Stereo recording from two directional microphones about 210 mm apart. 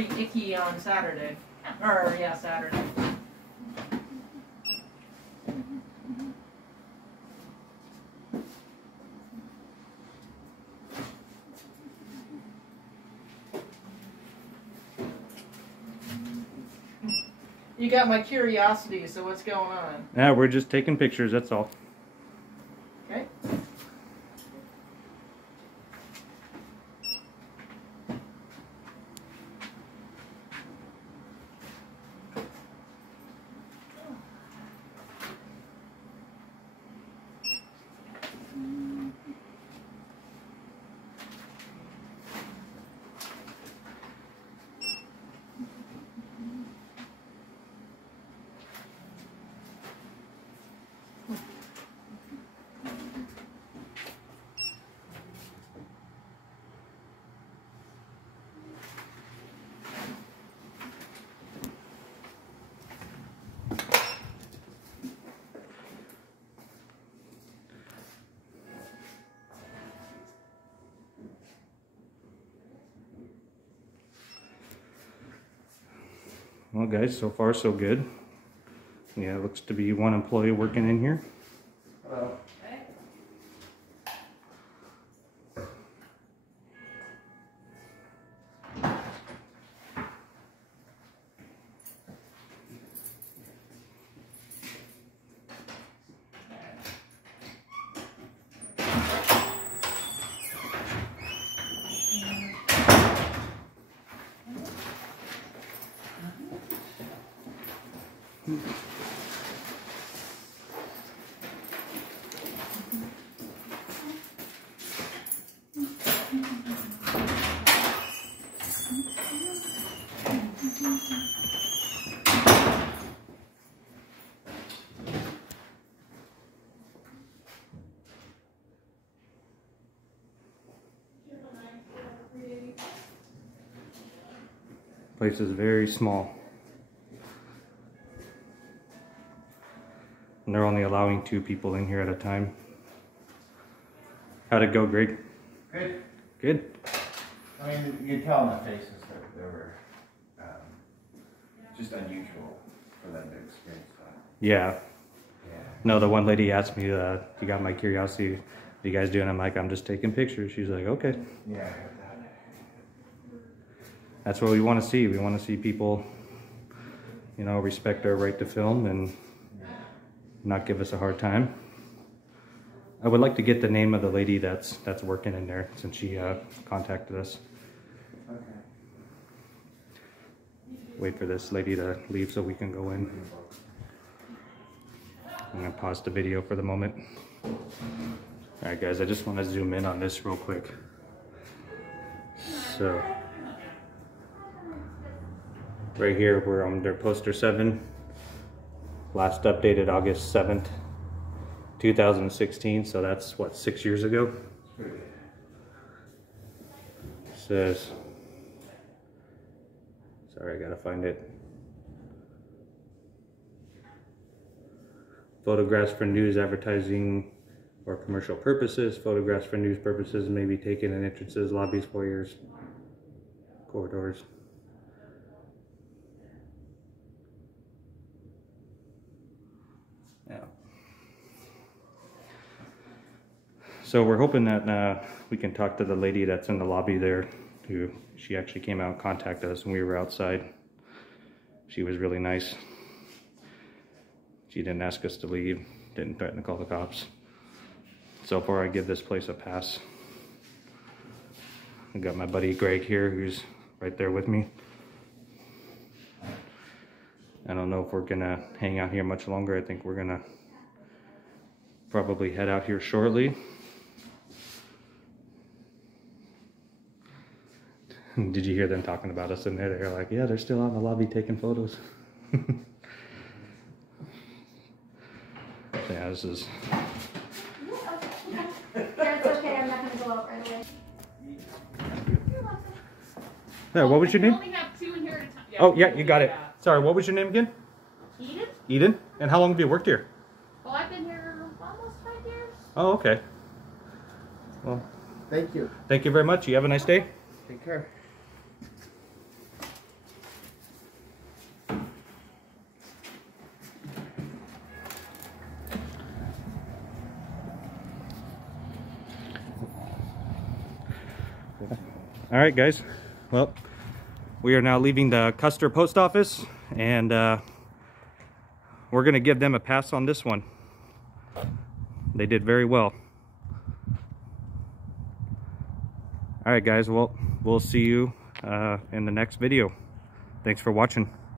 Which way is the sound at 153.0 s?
15° left (ahead or behind).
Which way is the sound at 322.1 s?
5° left (ahead or behind).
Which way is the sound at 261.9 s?
Centre (ahead or behind).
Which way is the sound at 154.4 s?
10° left (ahead or behind).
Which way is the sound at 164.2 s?
5° left (ahead or behind).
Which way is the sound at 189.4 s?
10° left (ahead or behind).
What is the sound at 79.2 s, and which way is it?
Speech, 5° left (ahead or behind).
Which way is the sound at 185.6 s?
Centre (ahead or behind).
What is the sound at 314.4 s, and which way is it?
Speech, 5° left (ahead or behind).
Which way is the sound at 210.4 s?
5° left (ahead or behind).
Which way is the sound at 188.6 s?
10° left (ahead or behind).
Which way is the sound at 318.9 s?
5° left (ahead or behind).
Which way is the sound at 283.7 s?
5° left (ahead or behind).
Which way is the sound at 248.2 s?
5° left (ahead or behind).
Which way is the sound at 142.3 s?
5° left (ahead or behind).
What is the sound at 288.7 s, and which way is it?
Speech, 5° left (ahead or behind).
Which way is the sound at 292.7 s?
Centre (ahead or behind).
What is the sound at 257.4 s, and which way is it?
Speech, centre (ahead or behind).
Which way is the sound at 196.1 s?
Centre (ahead or behind).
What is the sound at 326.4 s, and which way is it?
Speech, 15° left (ahead or behind).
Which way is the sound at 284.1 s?
10° left (ahead or behind).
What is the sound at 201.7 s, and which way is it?
Speech, centre (ahead or behind).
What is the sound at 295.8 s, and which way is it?
Speech, 5° left (ahead or behind).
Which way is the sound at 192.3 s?
50° left (ahead or behind).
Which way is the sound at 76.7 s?
5° left (ahead or behind).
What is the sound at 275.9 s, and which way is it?
Speech, centre (ahead or behind).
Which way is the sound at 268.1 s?
Centre (ahead or behind).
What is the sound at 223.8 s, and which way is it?
A man's voice, centre (ahead or behind).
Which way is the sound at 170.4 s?
10° left (ahead or behind).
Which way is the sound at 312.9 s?
20° left (ahead or behind).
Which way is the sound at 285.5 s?
10° right (ahead or behind).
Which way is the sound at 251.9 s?
Centre (ahead or behind).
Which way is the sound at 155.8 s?
10° left (ahead or behind).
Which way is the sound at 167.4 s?
10° left (ahead or behind).